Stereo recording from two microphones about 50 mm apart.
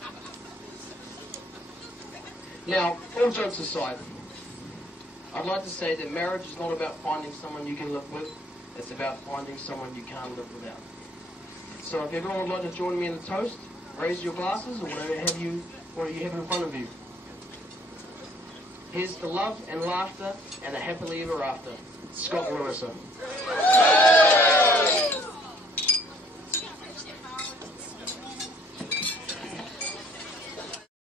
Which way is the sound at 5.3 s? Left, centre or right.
Left.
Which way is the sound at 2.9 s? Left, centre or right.
Left.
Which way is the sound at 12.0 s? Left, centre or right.
Left.